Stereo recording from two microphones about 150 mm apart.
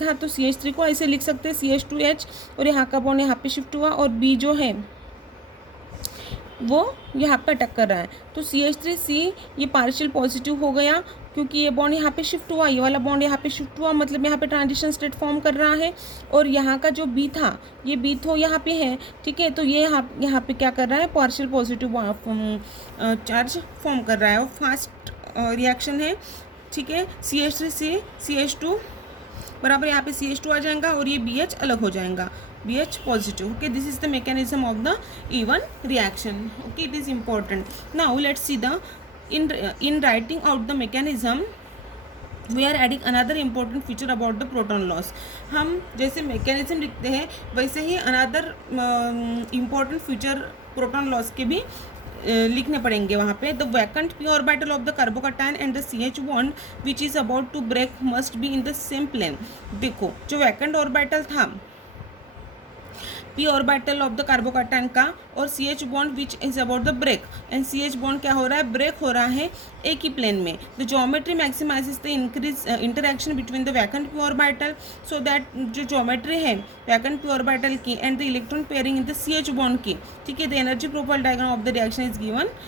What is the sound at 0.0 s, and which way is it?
A woman's voice, 35° right (ahead or behind).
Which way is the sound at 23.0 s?
55° right (ahead or behind).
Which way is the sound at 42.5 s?
55° right (ahead or behind).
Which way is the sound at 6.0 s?
35° right (ahead or behind).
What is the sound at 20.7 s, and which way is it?
Speech, 35° right (ahead or behind).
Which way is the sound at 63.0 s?
55° right (ahead or behind).